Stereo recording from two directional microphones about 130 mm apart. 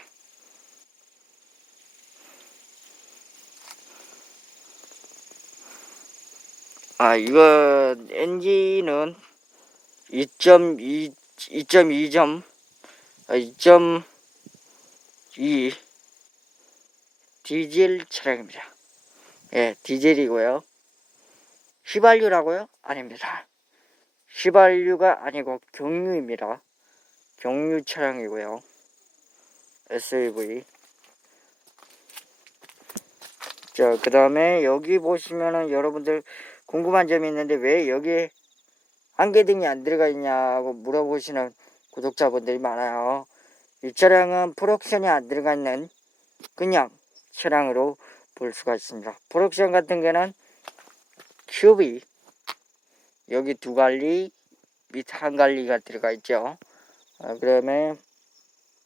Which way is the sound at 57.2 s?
20° left (ahead or behind).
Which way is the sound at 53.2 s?
5° left (ahead or behind).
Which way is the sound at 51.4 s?
5° left (ahead or behind).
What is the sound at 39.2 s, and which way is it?
Speech, 20° left (ahead or behind).